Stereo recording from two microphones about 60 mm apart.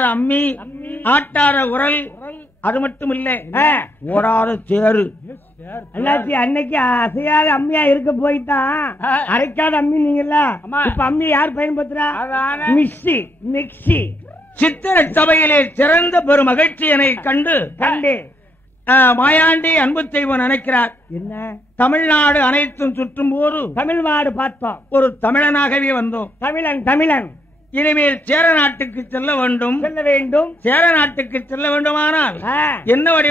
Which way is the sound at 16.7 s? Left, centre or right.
Left.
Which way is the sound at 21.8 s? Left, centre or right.
Left.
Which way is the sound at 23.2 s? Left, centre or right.
Left.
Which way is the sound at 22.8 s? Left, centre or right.
Left.